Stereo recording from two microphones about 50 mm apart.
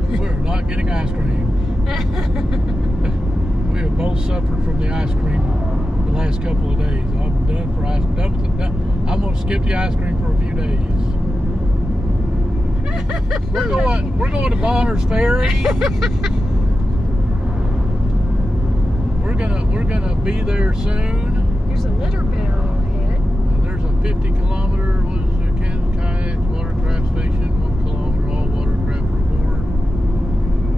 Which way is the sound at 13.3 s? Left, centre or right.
Centre.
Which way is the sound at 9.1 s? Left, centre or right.
Centre.